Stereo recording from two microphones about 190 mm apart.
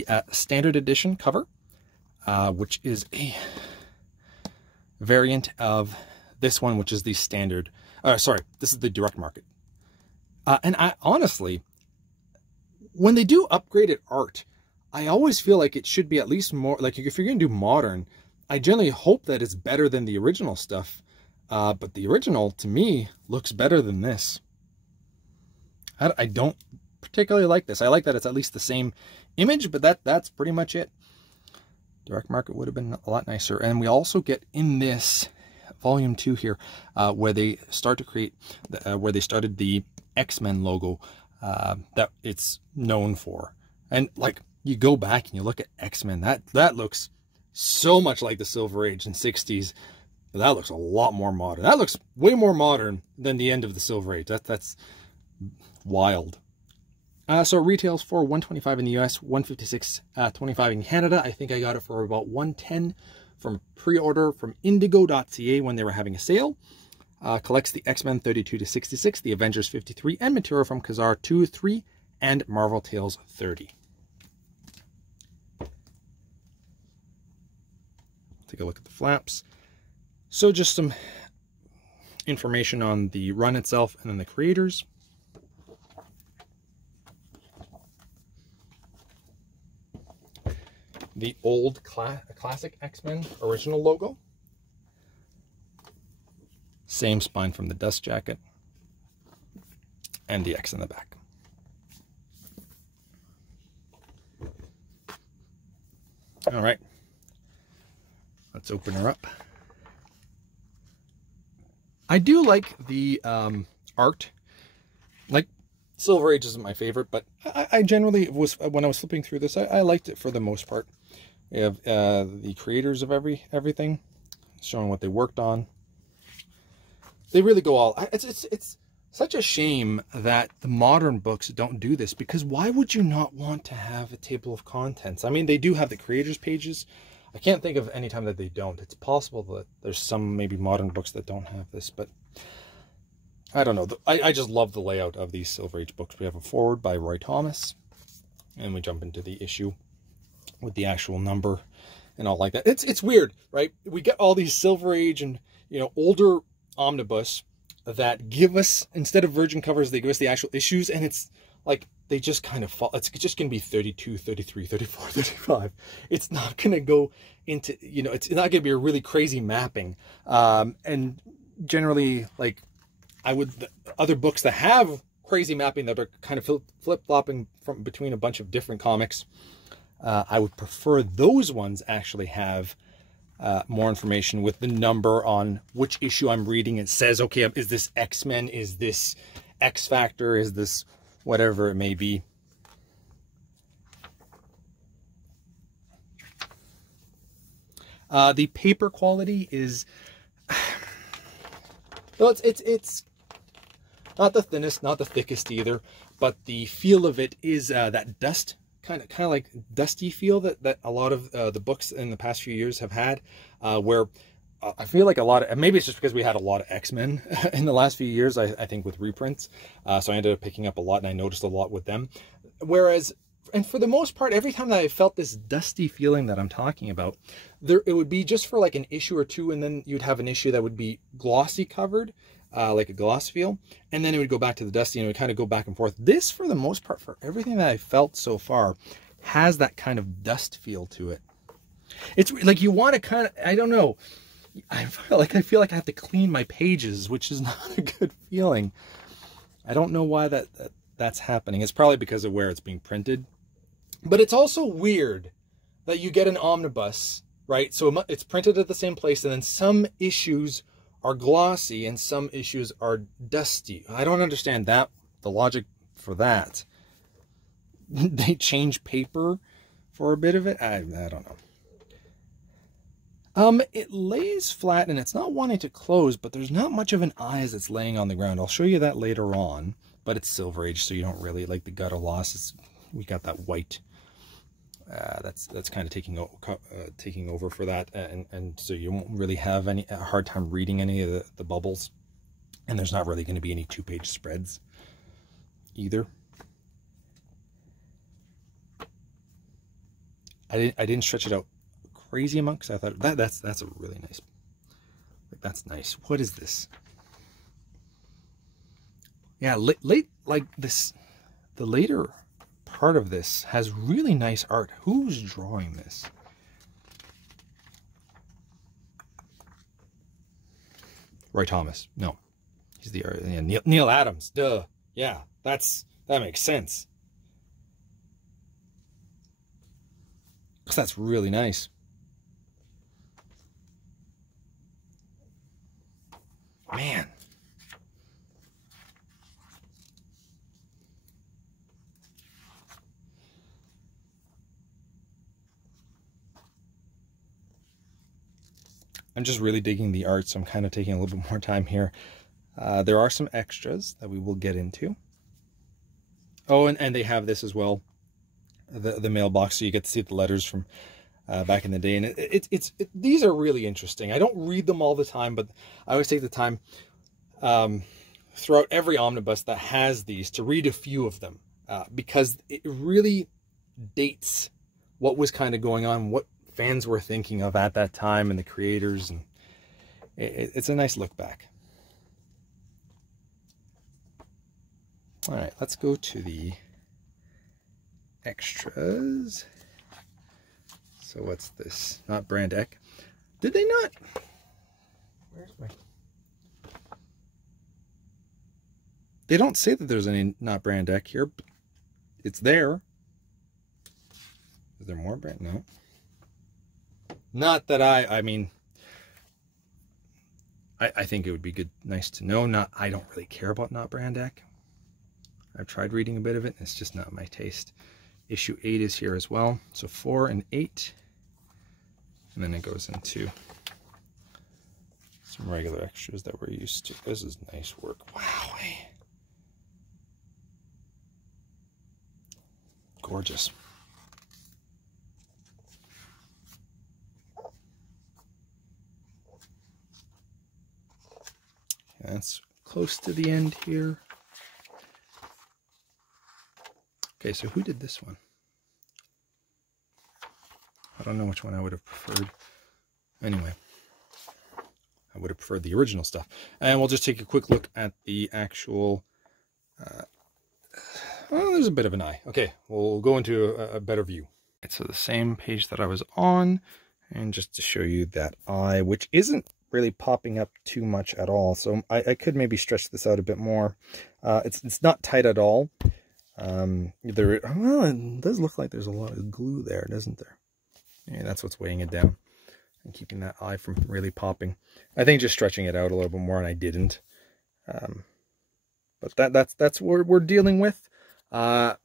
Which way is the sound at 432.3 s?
35° right (ahead or behind).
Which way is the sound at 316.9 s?
15° right (ahead or behind).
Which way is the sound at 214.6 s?
25° right (ahead or behind).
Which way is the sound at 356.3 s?
40° right (ahead or behind).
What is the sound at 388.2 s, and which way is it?
Speech, 50° right (ahead or behind).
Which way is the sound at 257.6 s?
25° right (ahead or behind).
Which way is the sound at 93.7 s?
25° right (ahead or behind).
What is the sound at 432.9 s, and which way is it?
Speech, 30° right (ahead or behind).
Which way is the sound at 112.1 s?
60° right (ahead or behind).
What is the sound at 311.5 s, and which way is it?
Speech, 30° right (ahead or behind).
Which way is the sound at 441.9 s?
35° right (ahead or behind).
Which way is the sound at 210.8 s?
35° right (ahead or behind).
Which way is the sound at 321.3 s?
45° right (ahead or behind).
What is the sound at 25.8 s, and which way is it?
Speech, 25° right (ahead or behind).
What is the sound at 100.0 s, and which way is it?
Speech, 35° right (ahead or behind).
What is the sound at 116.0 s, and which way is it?
Speech, 25° right (ahead or behind).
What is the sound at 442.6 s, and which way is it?
Speech, 55° right (ahead or behind).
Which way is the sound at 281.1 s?
30° right (ahead or behind).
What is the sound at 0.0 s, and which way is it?
Speech, 35° right (ahead or behind).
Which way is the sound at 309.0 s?
55° right (ahead or behind).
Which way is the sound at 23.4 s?
25° right (ahead or behind).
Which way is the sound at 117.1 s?
35° right (ahead or behind).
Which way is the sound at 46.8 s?
20° right (ahead or behind).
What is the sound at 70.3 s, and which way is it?
Speech, 20° right (ahead or behind).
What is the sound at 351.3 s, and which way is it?
Speech, 40° right (ahead or behind).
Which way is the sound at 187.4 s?
35° right (ahead or behind).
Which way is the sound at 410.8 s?
55° right (ahead or behind).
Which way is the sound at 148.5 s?
30° right (ahead or behind).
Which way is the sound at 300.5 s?
30° right (ahead or behind).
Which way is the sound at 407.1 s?
20° right (ahead or behind).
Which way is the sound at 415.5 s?
55° right (ahead or behind).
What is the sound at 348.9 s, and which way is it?
Speech, 35° right (ahead or behind).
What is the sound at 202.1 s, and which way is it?
Speech, 25° right (ahead or behind).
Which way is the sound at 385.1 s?
25° right (ahead or behind).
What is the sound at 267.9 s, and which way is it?
Speech, 30° right (ahead or behind).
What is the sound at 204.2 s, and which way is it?
Speech, 20° right (ahead or behind).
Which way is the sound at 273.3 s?
30° right (ahead or behind).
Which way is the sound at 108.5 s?
55° right (ahead or behind).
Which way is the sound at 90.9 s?
35° right (ahead or behind).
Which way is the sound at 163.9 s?
30° right (ahead or behind).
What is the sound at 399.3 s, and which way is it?
Speech, 40° right (ahead or behind).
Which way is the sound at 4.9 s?
25° right (ahead or behind).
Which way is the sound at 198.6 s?
60° right (ahead or behind).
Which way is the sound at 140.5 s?
30° right (ahead or behind).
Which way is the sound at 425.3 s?
30° right (ahead or behind).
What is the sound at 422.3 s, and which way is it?
Speech, 55° right (ahead or behind).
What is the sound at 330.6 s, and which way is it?
Speech, 30° right (ahead or behind).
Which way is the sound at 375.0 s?
20° right (ahead or behind).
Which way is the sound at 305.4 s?
30° right (ahead or behind).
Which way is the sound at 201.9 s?
5° right (ahead or behind).